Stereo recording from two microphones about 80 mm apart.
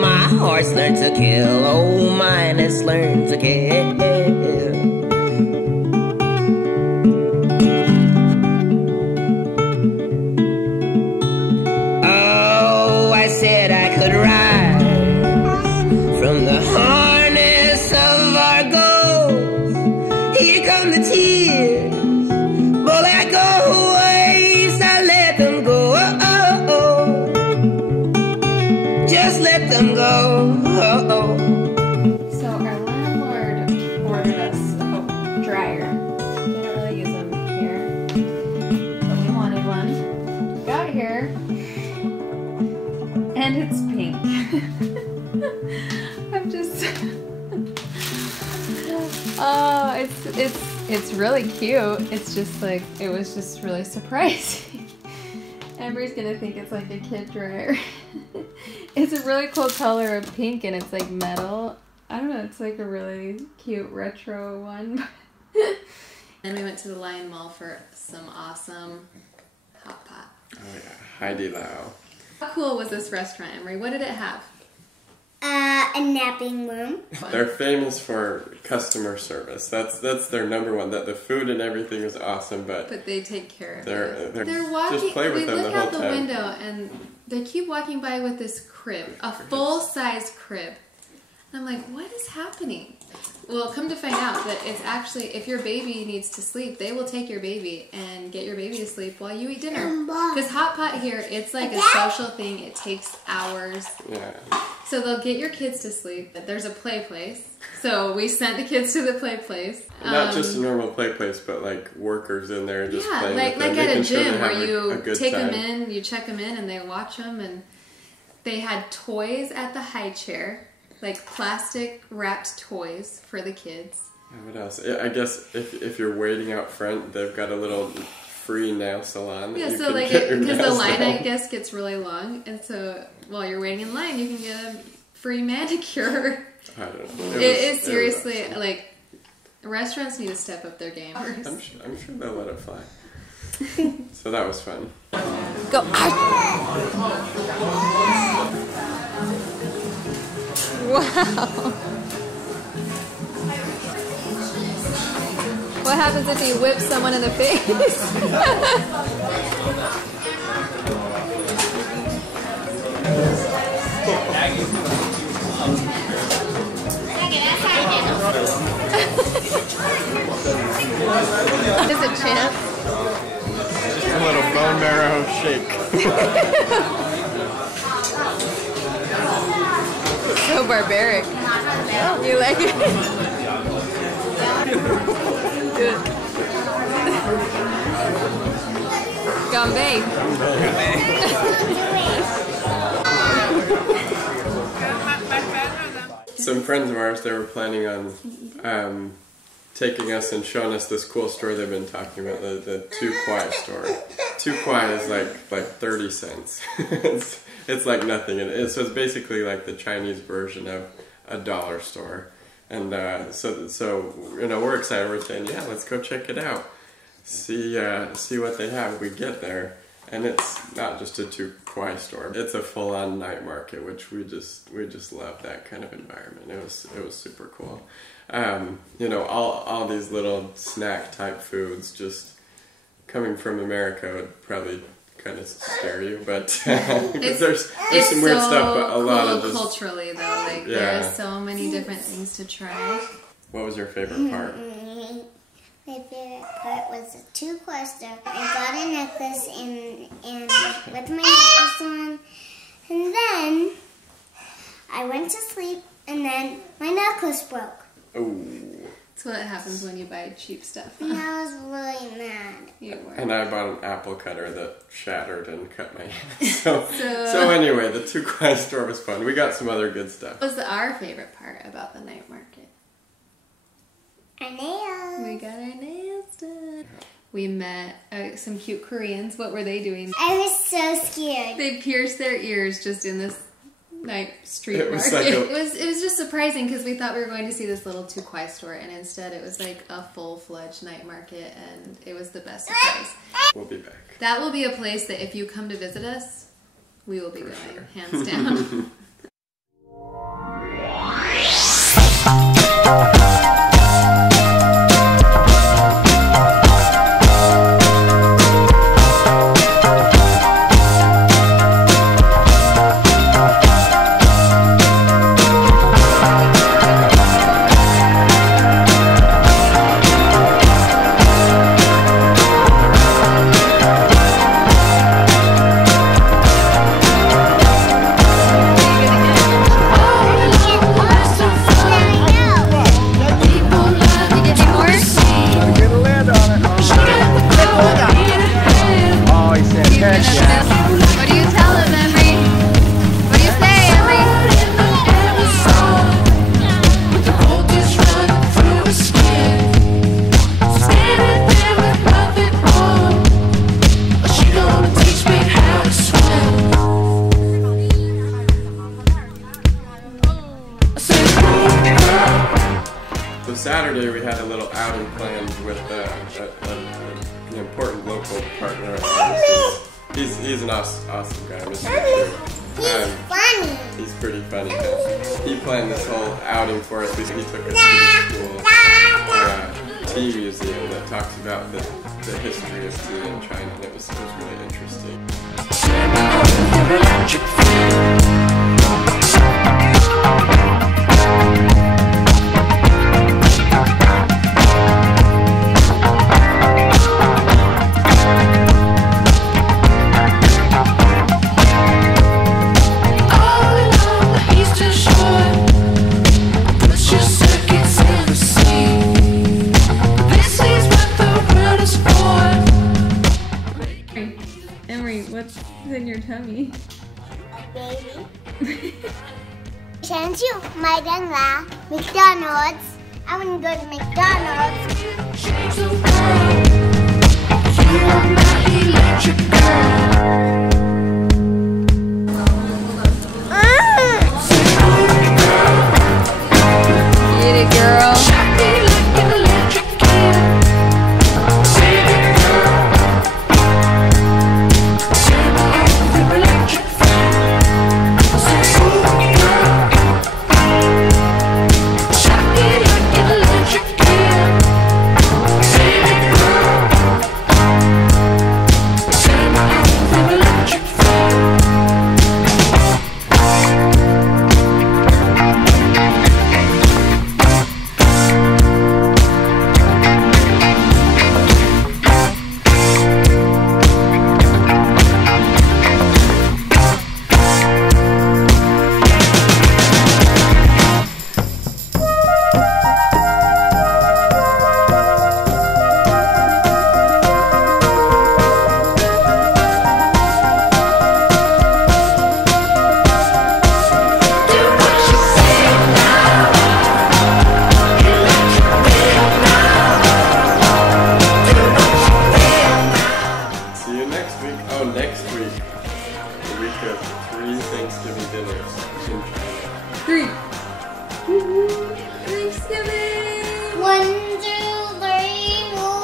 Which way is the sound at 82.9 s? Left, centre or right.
Centre.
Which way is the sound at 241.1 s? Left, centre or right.
Centre.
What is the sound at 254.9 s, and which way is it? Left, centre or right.
A child's voice, centre.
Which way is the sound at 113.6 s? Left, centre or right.
Centre.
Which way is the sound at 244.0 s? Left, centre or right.
Centre.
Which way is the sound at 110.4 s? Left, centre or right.
Centre.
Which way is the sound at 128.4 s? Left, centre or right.
Centre.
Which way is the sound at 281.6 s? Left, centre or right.
Centre.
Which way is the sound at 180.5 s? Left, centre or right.
Centre.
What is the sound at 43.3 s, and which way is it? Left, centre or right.
Music, centre.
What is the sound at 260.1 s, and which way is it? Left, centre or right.
Speech, centre.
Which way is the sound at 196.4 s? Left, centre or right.
Centre.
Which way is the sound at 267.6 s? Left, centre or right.
Centre.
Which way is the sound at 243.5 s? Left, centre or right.
Centre.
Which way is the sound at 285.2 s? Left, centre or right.
Centre.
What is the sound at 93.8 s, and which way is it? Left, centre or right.
A child's voice, centre.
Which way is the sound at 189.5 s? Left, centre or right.
Centre.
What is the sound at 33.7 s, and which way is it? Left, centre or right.
Music, right.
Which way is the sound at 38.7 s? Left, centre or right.
Right.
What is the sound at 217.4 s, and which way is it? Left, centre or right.
Speech, centre.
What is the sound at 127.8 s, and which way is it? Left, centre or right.
A woman's voice, centre.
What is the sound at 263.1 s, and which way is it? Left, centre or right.
Speech, left.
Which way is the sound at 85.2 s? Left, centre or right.
Centre.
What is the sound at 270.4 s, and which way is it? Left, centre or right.
Speech, centre.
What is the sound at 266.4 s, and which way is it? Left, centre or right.
Speech, centre.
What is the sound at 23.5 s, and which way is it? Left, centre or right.
Music, right.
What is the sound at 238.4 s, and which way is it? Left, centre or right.
Speech, centre.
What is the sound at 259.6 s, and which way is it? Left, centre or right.
Speech, centre.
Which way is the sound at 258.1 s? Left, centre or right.
Centre.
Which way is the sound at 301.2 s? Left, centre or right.
Centre.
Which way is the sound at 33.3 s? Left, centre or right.
Centre.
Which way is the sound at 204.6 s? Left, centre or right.
Centre.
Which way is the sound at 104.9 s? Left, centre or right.
Centre.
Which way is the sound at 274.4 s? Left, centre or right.
Centre.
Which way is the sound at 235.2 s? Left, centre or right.
Centre.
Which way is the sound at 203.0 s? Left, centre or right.
Centre.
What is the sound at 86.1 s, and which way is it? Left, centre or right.
A woman's voice, centre.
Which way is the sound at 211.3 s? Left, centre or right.
Centre.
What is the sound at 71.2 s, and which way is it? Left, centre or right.
Speech, centre.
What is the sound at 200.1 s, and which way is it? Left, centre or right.
Speech, centre.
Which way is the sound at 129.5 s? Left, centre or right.
Centre.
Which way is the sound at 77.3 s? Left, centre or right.
Centre.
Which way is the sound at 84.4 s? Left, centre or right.
Centre.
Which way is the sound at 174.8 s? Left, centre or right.
Centre.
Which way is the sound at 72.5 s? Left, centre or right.
Centre.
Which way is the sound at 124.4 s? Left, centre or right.
Centre.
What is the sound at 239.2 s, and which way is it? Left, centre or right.
A woman's voice, centre.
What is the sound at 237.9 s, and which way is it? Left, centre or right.
A child's voice, centre.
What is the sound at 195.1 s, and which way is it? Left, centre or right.
Music, left.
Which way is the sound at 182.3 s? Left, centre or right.
Centre.